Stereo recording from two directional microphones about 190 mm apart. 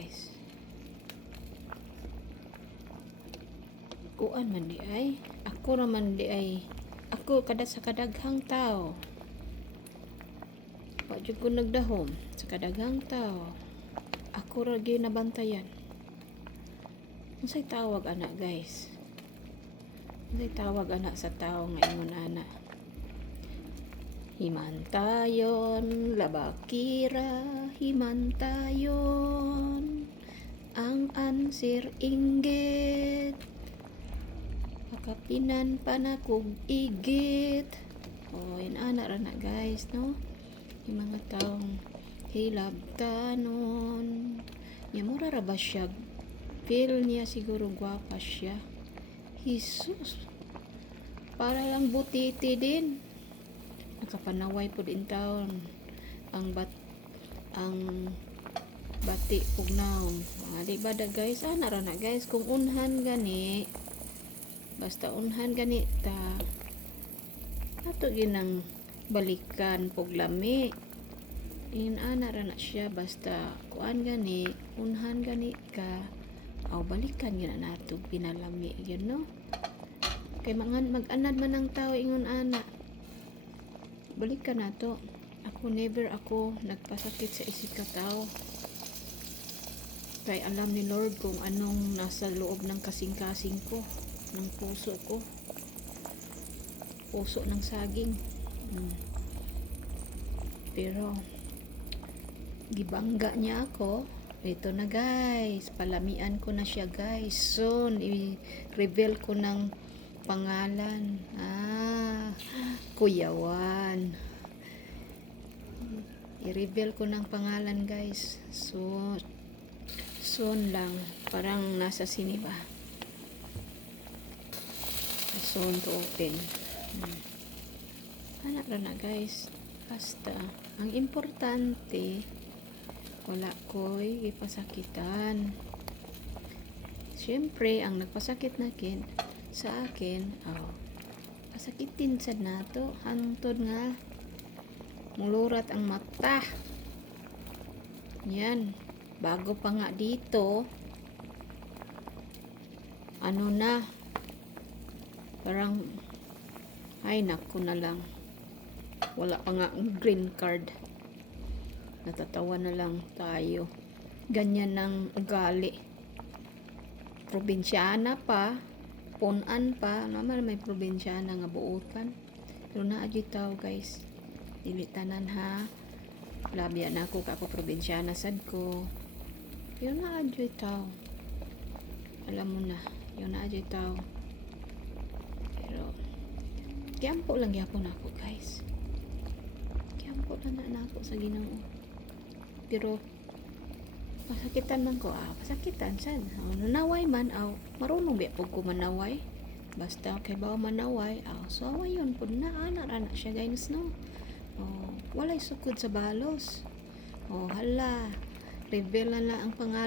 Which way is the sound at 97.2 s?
40° left (ahead or behind).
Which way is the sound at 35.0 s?
40° left (ahead or behind).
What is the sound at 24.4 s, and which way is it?
Speech, 40° left (ahead or behind).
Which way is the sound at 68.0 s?
40° left (ahead or behind).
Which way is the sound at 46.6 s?
40° left (ahead or behind).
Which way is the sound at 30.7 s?
40° left (ahead or behind).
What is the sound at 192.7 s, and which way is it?
Speech, 40° left (ahead or behind).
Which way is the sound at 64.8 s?
40° left (ahead or behind).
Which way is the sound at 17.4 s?
40° left (ahead or behind).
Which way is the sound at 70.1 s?
40° left (ahead or behind).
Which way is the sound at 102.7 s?
40° left (ahead or behind).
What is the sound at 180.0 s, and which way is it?
A woman's voice, 35° left (ahead or behind).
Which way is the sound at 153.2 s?
40° left (ahead or behind).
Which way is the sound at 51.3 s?
40° left (ahead or behind).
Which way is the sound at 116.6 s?
45° left (ahead or behind).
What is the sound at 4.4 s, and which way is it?
A woman's voice, 40° left (ahead or behind).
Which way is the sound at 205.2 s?
40° left (ahead or behind).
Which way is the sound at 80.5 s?
40° left (ahead or behind).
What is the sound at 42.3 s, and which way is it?
Speech, 40° left (ahead or behind).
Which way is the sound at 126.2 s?
40° left (ahead or behind).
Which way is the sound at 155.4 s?
40° left (ahead or behind).